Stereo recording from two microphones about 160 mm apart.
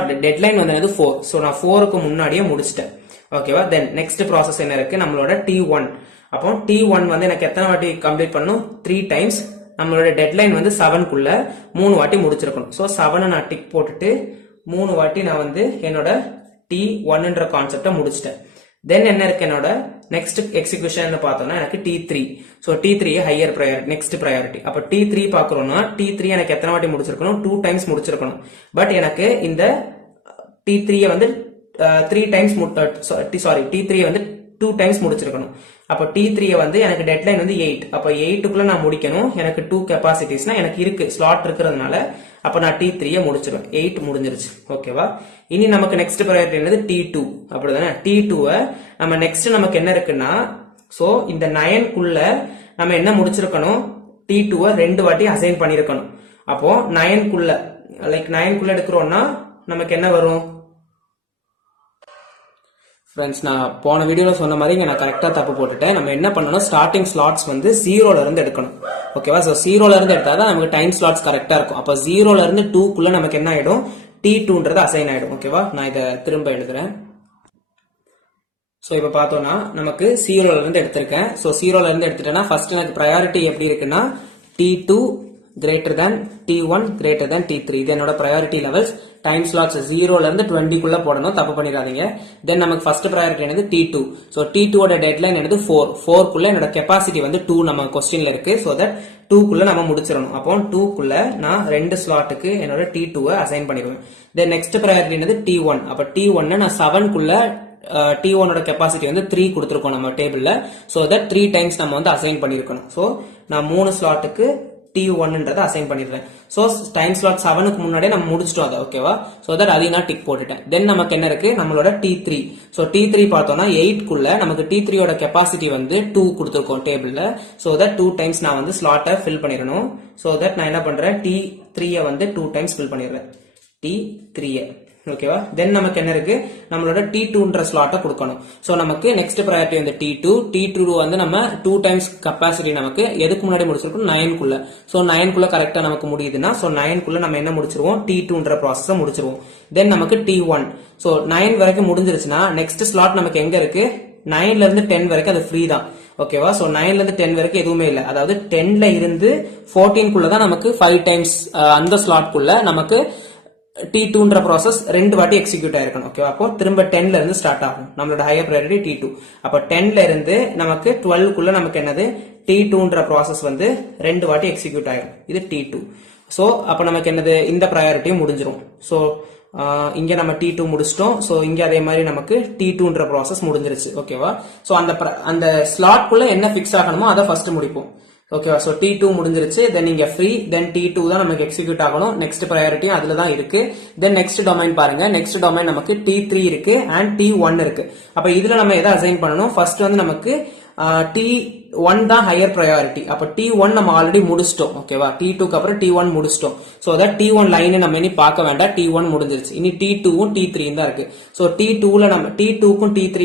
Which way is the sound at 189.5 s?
30° left (ahead or behind).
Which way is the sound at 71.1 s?
40° left (ahead or behind).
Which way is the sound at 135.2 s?
50° left (ahead or behind).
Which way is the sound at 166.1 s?
40° left (ahead or behind).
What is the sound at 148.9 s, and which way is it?
Speech, 45° left (ahead or behind).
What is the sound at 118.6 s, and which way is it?
Speech, 40° left (ahead or behind).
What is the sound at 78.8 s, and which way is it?
Speech, 50° left (ahead or behind).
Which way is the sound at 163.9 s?
30° left (ahead or behind).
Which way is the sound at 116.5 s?
45° left (ahead or behind).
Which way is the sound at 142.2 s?
35° left (ahead or behind).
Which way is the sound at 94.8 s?
35° left (ahead or behind).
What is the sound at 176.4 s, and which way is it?
Speech, 45° left (ahead or behind).